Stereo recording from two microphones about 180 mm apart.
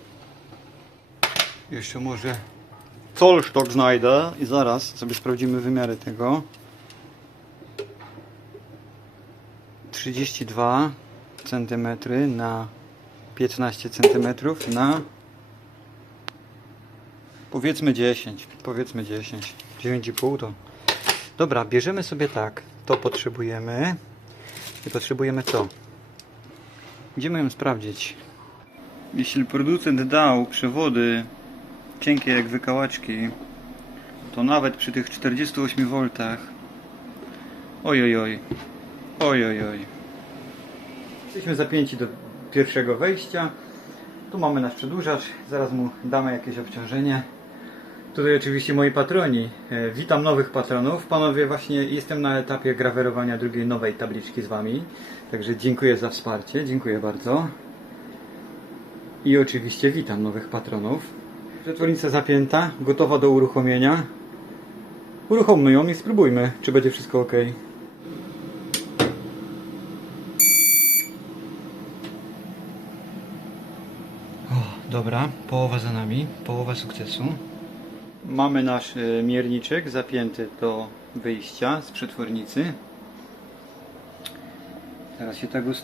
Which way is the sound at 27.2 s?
5° left (ahead or behind).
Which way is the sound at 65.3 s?
30° right (ahead or behind).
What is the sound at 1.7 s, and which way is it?
Speech, centre (ahead or behind).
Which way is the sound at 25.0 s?
10° left (ahead or behind).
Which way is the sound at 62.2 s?
20° right (ahead or behind).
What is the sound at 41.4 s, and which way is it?
A man's voice, 25° right (ahead or behind).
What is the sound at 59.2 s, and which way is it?
Speech, 25° right (ahead or behind).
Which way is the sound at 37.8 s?
5° left (ahead or behind).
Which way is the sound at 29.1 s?
5° left (ahead or behind).